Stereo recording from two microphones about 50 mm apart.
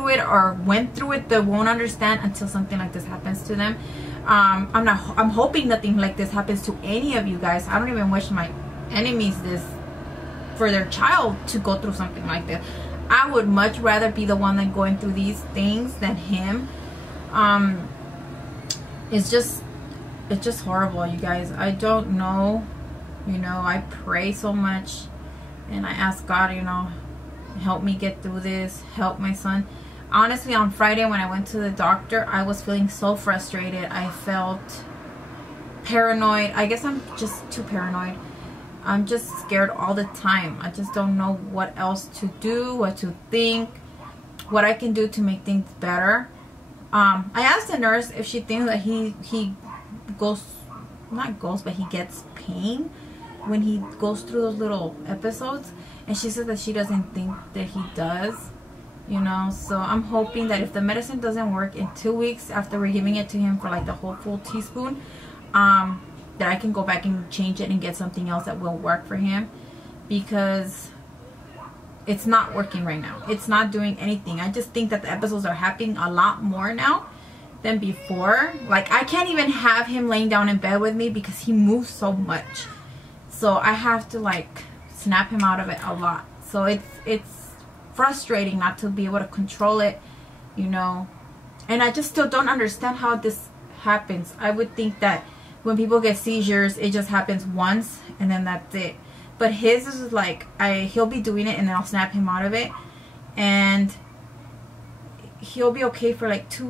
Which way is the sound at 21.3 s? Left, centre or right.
Centre.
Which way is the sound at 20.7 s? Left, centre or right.
Centre.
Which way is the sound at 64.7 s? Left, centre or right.
Centre.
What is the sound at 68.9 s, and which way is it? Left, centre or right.
Speech, centre.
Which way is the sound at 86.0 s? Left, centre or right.
Centre.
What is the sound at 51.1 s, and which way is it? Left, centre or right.
A woman's voice, centre.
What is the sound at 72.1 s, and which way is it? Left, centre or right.
Speech, centre.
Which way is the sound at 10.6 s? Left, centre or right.
Centre.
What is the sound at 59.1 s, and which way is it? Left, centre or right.
A woman's voice, centre.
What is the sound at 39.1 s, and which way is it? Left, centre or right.
A woman's voice, centre.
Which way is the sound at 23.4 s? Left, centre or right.
Centre.